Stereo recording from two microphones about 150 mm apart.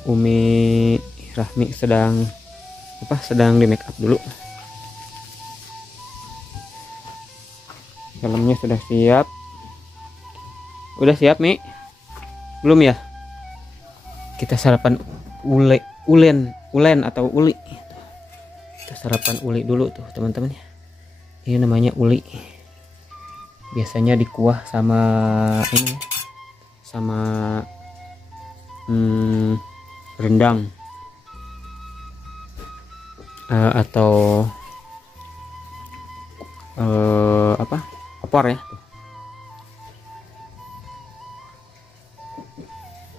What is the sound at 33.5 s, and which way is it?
Speech, 10° left (ahead or behind).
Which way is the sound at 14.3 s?
5° left (ahead or behind).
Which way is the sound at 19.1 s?
5° right (ahead or behind).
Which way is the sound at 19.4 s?
Centre (ahead or behind).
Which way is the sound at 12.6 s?
Centre (ahead or behind).